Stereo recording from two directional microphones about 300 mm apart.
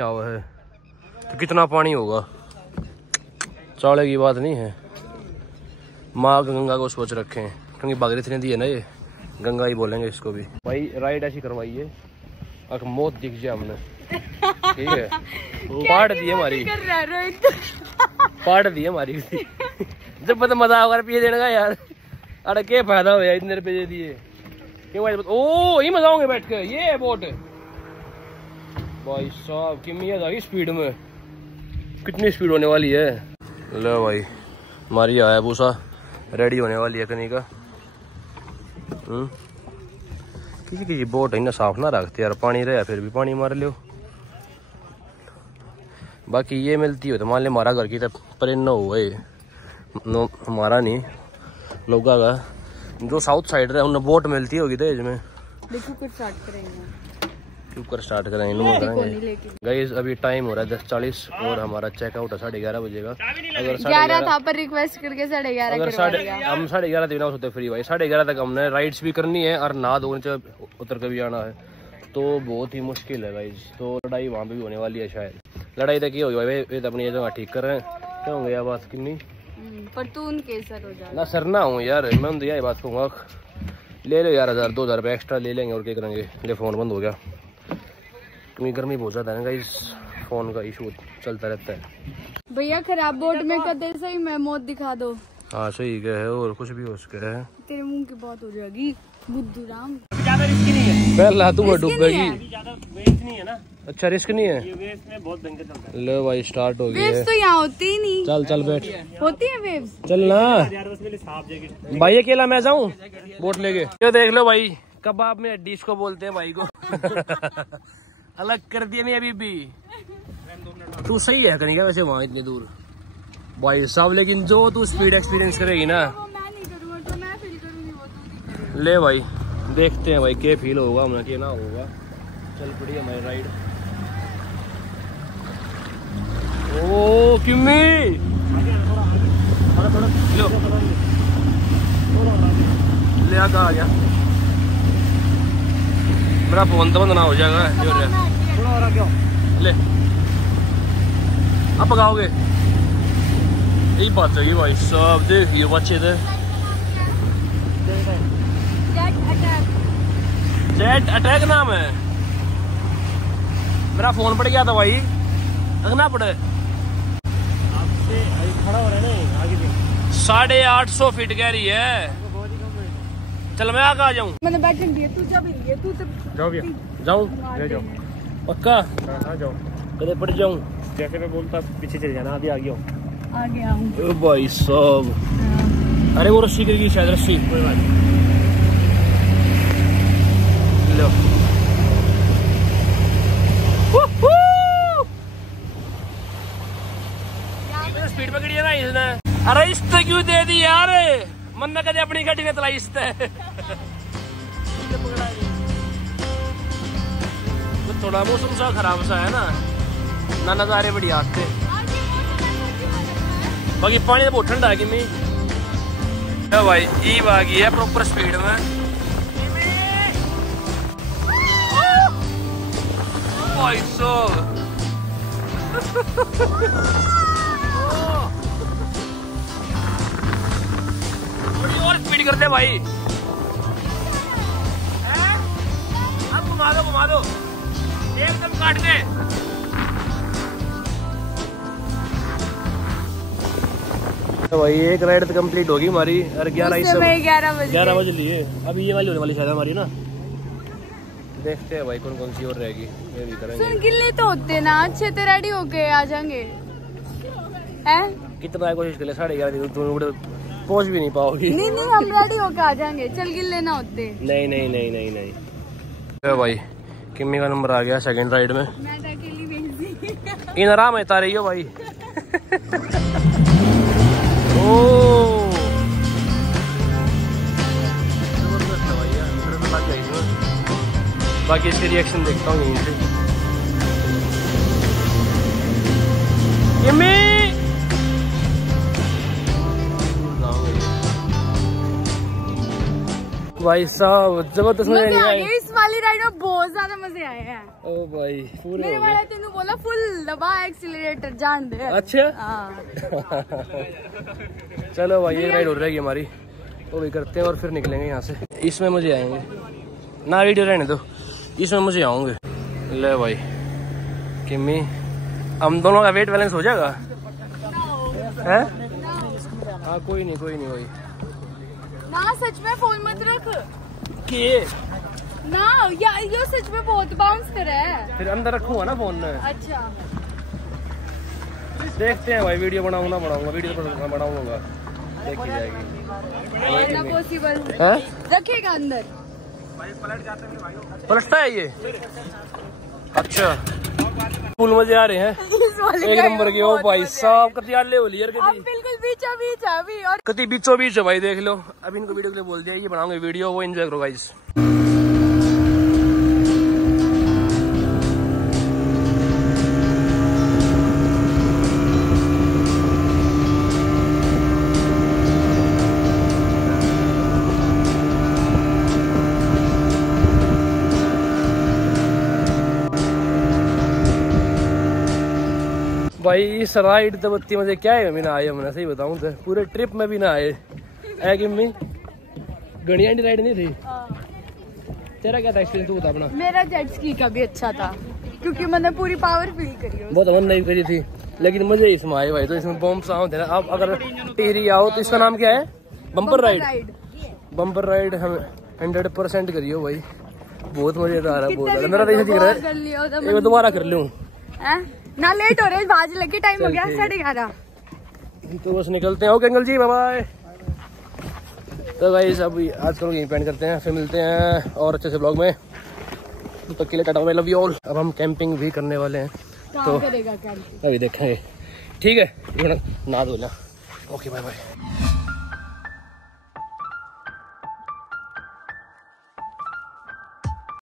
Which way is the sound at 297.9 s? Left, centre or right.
Right.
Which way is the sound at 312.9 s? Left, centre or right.
Centre.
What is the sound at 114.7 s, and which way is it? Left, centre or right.
Speech, left.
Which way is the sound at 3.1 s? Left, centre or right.
Centre.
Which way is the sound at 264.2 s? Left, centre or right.
Right.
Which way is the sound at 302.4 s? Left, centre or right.
Centre.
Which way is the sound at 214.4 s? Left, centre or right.
Centre.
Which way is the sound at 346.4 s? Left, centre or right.
Centre.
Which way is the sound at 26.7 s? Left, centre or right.
Centre.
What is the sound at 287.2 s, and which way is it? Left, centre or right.
Music, centre.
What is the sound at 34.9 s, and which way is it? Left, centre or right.
Speech, left.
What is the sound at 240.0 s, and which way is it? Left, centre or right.
Music, centre.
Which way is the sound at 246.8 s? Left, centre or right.
Centre.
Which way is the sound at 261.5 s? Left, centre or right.
Centre.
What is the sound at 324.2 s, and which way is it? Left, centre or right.
Speech, centre.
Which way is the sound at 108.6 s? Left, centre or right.
Centre.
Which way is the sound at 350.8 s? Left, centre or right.
Centre.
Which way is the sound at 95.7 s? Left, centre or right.
Centre.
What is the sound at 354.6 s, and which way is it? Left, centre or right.
Vehicle, centre.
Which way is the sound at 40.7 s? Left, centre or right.
Centre.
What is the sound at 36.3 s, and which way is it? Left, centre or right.
Speech, centre.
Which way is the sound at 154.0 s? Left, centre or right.
Centre.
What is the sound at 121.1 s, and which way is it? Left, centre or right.
Speech, centre.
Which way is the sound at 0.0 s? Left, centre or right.
Centre.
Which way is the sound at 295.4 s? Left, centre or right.
Centre.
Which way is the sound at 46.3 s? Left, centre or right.
Centre.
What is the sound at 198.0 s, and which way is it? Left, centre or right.
Speech, centre.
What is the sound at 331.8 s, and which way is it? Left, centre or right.
Speech, centre.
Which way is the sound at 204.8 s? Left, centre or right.
Centre.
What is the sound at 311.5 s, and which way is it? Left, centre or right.
Speech, centre.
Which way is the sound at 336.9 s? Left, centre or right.
Left.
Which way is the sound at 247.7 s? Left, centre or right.
Right.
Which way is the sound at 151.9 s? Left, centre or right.
Centre.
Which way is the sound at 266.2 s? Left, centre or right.
Centre.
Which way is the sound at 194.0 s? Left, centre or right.
Centre.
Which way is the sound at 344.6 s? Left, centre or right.
Centre.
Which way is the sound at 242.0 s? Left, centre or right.
Centre.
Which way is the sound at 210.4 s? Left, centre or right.
Centre.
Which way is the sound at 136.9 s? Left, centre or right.
Centre.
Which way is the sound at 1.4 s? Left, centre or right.
Centre.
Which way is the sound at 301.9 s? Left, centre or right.
Right.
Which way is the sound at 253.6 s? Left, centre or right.
Left.